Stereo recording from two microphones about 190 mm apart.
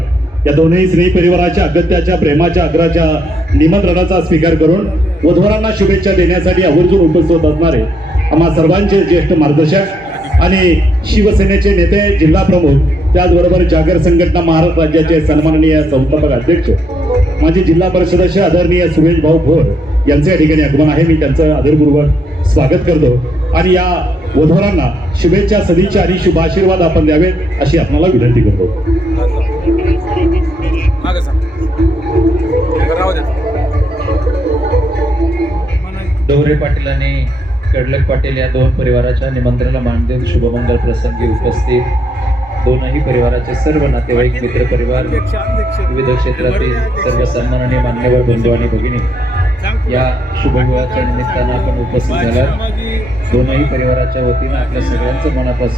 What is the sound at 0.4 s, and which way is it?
A man's voice, 10° right (ahead or behind).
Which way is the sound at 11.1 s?
25° right (ahead or behind).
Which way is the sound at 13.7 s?
25° right (ahead or behind).